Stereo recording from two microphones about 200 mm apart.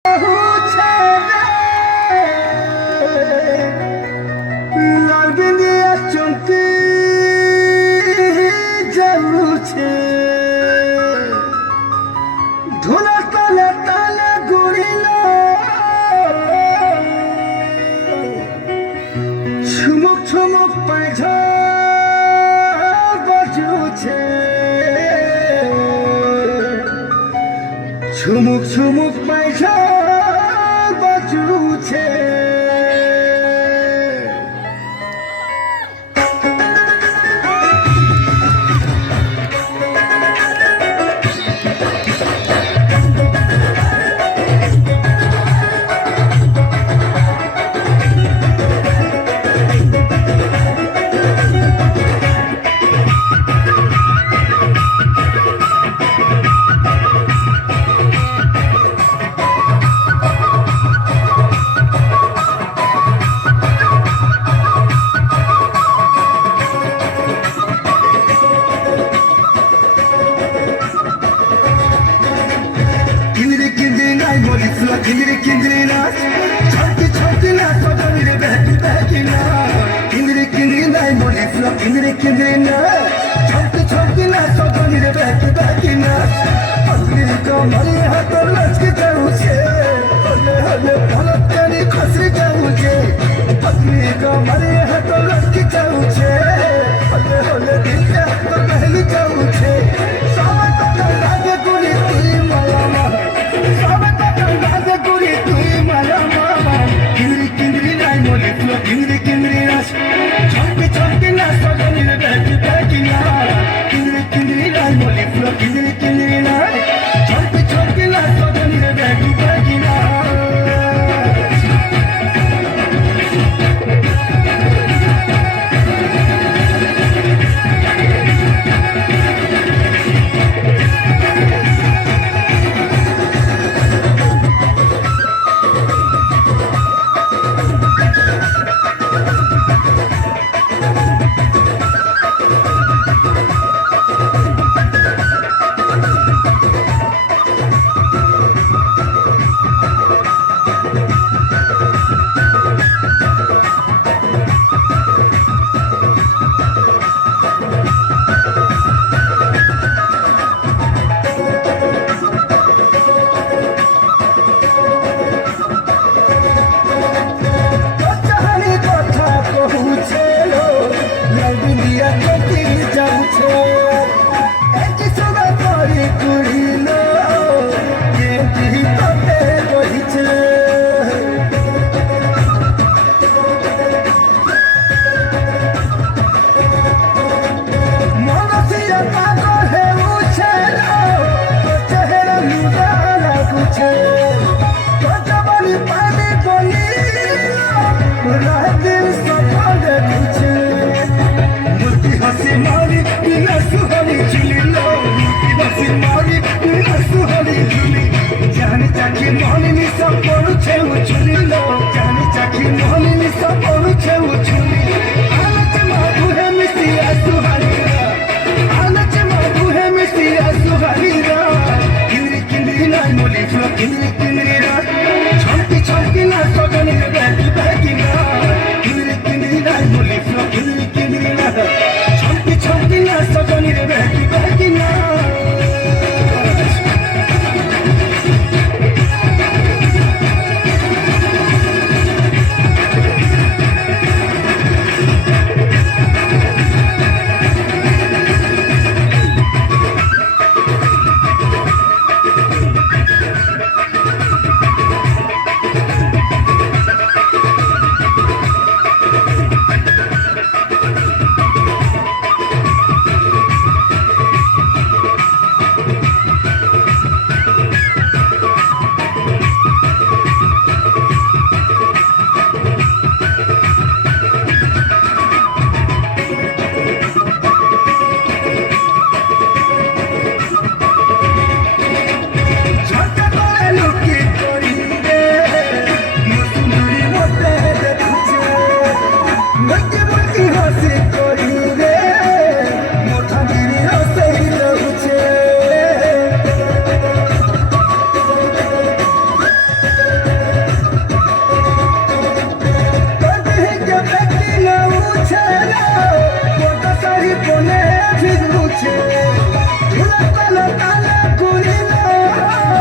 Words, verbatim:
ঝুমুক ঝুমুক পয়সা বাজুছে किंदरी किंदरी ना छोटी छोटी ना तो मेरे बहकी बहकी ना किंदरी किंदरी ना मोरी फ्लो किंदरी किंदरी ना छोटी छोटी ना तो मेरे बहकी बहकी ना पत्नी को मरी हाथ लच के जाऊँ से हले हले पलक जानी खसरी जाऊँ से पत्नी को मरी हाथ लच के जाऊँ से हले हले दिल के हाथ पहली जाऊँ से सावन तो लागे गुली तुई माया मा सावन तो लागे गुली तुई माया मा किंदरी किंदरी ना मोरी फ्लो किंदरी किंदरी ना छोटी छोटी ना सब मेरे बहकी बहकी ना किंदरी किंदरी ना मोरी फ्लो किंदरी किंदरी ना छोटी छोटी ना सब मेरे बहकी बहकी ना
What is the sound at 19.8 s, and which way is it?
Music, 55° left (ahead or behind).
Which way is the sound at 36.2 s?
55° left (ahead or behind).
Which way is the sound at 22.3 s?
55° left (ahead or behind).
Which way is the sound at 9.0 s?
55° left (ahead or behind).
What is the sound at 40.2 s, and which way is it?
Music, 60° left (ahead or behind).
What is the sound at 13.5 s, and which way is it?
Music, 55° left (ahead or behind).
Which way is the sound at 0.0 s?
50° left (ahead or behind).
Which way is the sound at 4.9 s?
55° left (ahead or behind).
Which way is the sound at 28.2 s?
60° left (ahead or behind).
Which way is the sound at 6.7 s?
50° left (ahead or behind).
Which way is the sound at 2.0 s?
50° left (ahead or behind).